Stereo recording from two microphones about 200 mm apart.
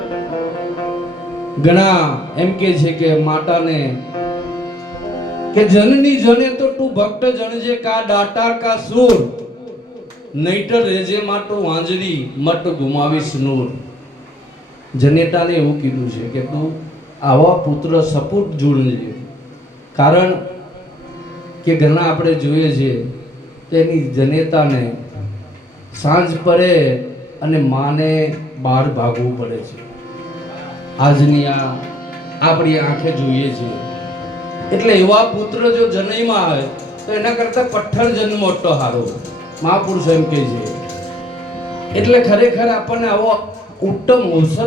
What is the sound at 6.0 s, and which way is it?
Speech, 15° left (ahead or behind).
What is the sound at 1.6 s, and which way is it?
A man's voice, 20° left (ahead or behind).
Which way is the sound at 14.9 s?
20° left (ahead or behind).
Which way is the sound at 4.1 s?
20° left (ahead or behind).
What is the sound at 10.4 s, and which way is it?
A man's voice, 20° left (ahead or behind).